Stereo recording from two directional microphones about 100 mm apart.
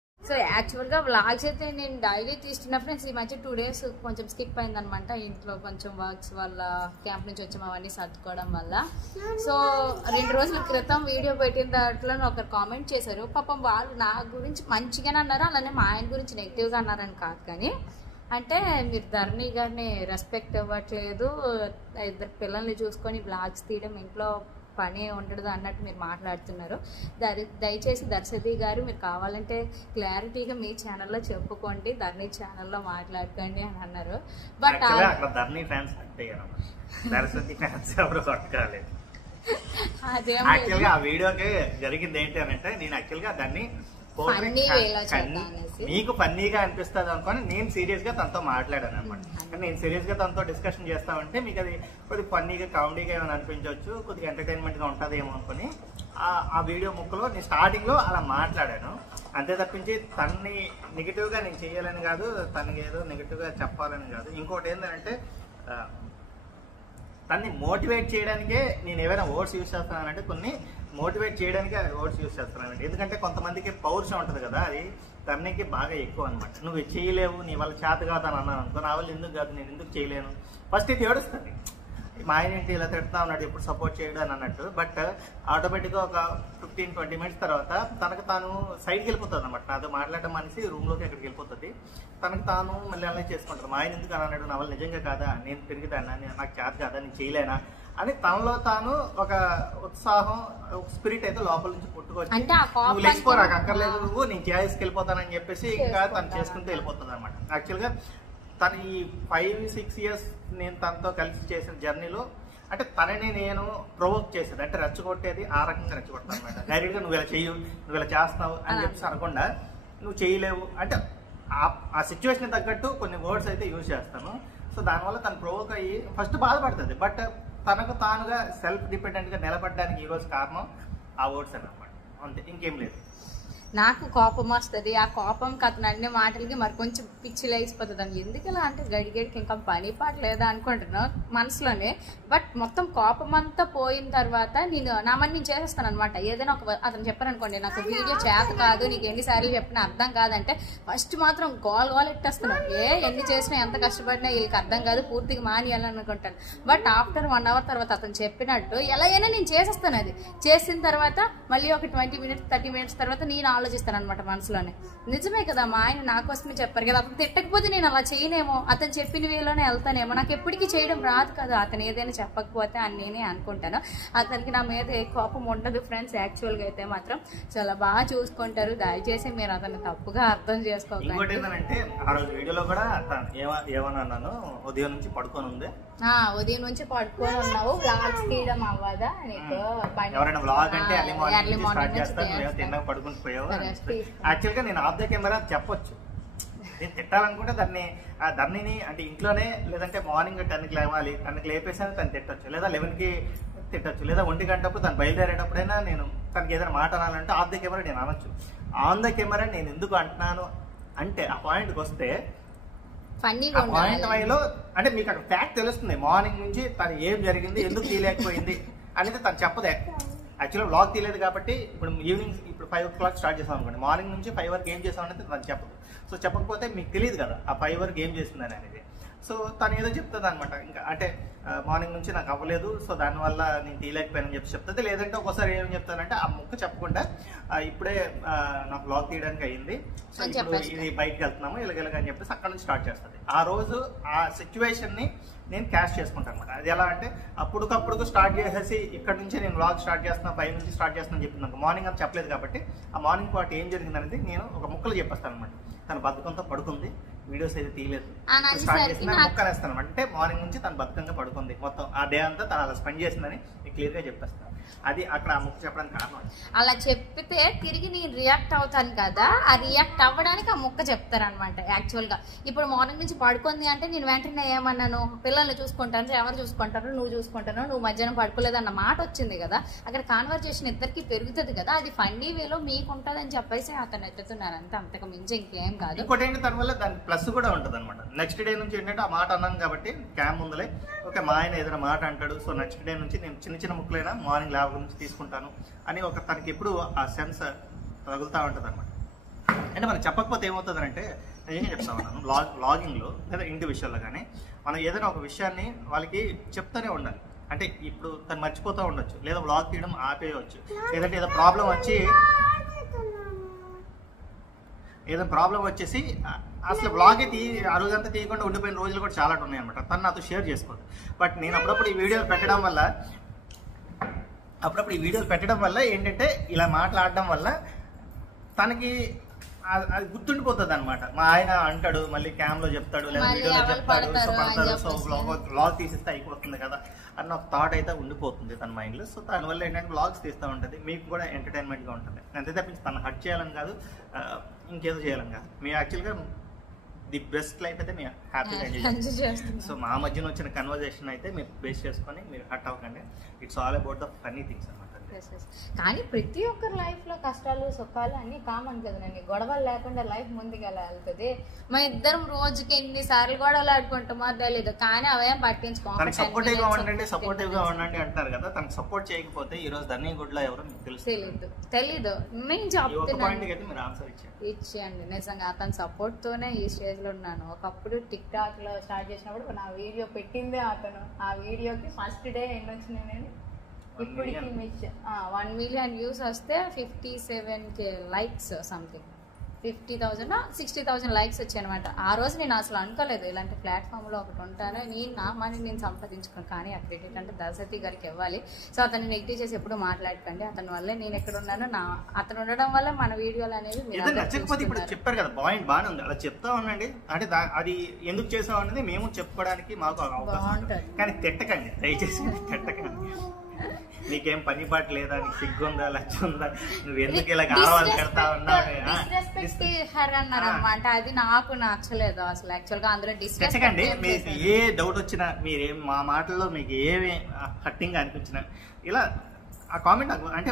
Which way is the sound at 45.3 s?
60° left (ahead or behind).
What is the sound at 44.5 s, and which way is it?
A woman's voice, 45° left (ahead or behind).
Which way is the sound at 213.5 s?
15° right (ahead or behind).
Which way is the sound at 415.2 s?
30° right (ahead or behind).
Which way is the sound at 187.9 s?
20° left (ahead or behind).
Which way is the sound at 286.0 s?
10° right (ahead or behind).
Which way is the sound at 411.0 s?
10° right (ahead or behind).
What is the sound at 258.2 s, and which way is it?
A woman's voice, 40° left (ahead or behind).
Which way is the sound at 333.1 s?
45° left (ahead or behind).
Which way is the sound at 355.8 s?
40° left (ahead or behind).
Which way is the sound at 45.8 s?
10° right (ahead or behind).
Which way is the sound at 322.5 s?
15° right (ahead or behind).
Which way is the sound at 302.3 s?
10° right (ahead or behind).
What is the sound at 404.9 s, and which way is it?
Speech, 5° right (ahead or behind).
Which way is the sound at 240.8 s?
20° right (ahead or behind).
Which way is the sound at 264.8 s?
15° right (ahead or behind).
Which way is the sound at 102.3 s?
40° left (ahead or behind).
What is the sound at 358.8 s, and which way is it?
A woman's voice, 25° left (ahead or behind).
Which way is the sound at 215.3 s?
20° right (ahead or behind).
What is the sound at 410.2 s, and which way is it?
Speech, 40° left (ahead or behind).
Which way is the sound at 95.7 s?
20° right (ahead or behind).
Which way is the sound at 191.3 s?
40° left (ahead or behind).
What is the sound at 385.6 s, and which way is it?
A woman's voice, 40° left (ahead or behind).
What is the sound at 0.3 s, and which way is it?
A woman's voice, 25° left (ahead or behind).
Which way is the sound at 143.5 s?
35° left (ahead or behind).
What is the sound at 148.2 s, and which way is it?
A woman's voice, 40° left (ahead or behind).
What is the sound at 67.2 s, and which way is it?
Speech, 20° right (ahead or behind).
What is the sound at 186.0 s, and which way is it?
A woman's voice, 40° left (ahead or behind).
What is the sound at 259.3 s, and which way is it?
A man's voice, 15° right (ahead or behind).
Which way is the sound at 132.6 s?
15° right (ahead or behind).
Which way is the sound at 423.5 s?
5° right (ahead or behind).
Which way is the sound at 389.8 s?
40° left (ahead or behind).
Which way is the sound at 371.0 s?
40° left (ahead or behind).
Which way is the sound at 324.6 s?
10° right (ahead or behind).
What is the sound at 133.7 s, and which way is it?
A woman's voice, 35° left (ahead or behind).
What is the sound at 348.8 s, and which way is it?
A woman's voice, 45° left (ahead or behind).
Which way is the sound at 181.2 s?
15° right (ahead or behind).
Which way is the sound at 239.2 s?
15° right (ahead or behind).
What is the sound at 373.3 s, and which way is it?
Speech, 5° right (ahead or behind).